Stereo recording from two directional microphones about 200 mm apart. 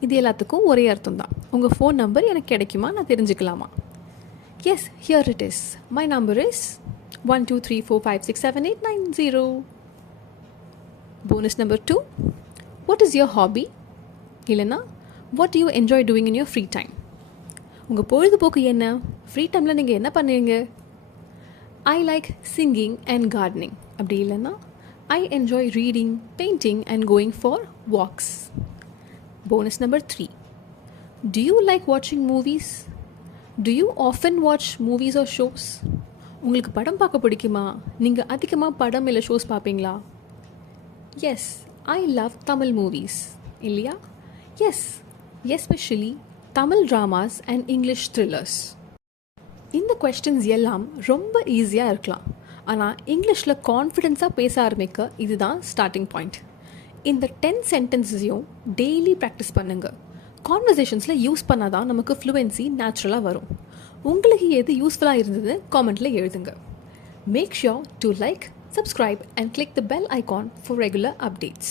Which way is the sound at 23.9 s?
55° left (ahead or behind).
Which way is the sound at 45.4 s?
50° left (ahead or behind).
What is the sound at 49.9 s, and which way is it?
A woman's voice, 50° left (ahead or behind).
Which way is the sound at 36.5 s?
55° left (ahead or behind).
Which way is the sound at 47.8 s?
45° left (ahead or behind).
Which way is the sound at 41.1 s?
50° left (ahead or behind).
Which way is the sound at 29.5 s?
55° left (ahead or behind).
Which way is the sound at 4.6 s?
50° left (ahead or behind).